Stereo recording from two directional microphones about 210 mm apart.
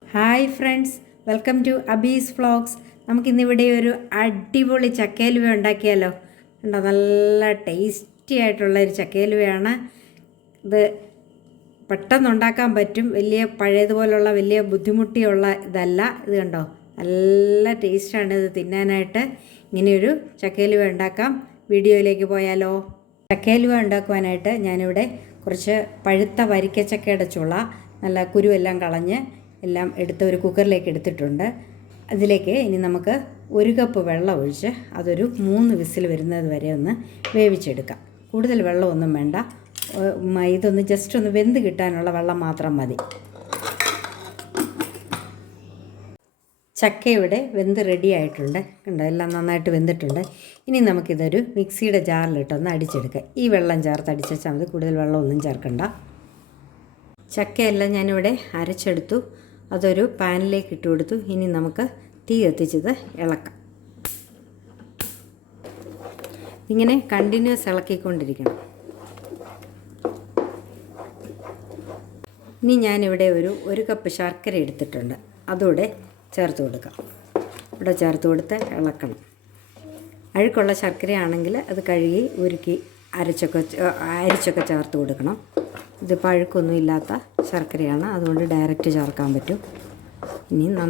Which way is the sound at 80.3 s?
55° left (ahead or behind).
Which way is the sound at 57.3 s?
40° left (ahead or behind).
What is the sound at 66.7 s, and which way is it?
Speech, 50° left (ahead or behind).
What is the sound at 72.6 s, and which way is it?
Speech, 45° left (ahead or behind).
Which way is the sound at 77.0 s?
5° right (ahead or behind).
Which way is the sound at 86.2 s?
55° left (ahead or behind).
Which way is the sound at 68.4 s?
50° left (ahead or behind).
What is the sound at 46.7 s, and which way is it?
A woman's voice, 35° left (ahead or behind).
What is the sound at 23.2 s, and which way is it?
A woman's voice, 35° left (ahead or behind).